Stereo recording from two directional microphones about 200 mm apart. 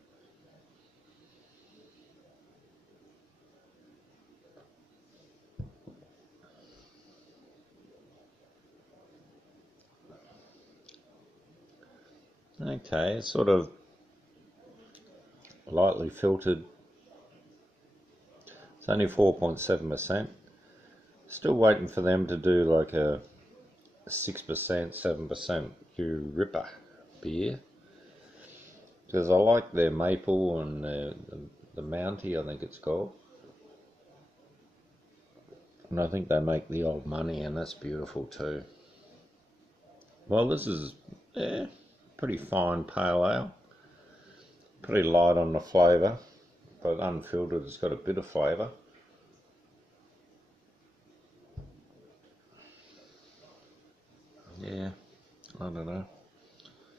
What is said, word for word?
Okay, it's sort of lightly filtered. It's only four point seven percent. Still waiting for them to do like a six percent, seven percent Euripper beer. Because I like their maple and their, the, the Mountie, I think it's called. And I think they make the old money, and that's beautiful too. Well, this is yeah, pretty fine pale ale. Pretty light on the flavour, but unfiltered it's got a bit of flavour. Yeah, I don't know.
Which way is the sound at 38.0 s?
Centre (ahead or behind).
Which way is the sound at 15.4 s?
15° right (ahead or behind).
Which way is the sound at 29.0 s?
15° right (ahead or behind).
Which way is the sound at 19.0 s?
10° right (ahead or behind).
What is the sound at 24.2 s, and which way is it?
Speech, 10° right (ahead or behind).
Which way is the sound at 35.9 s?
10° right (ahead or behind).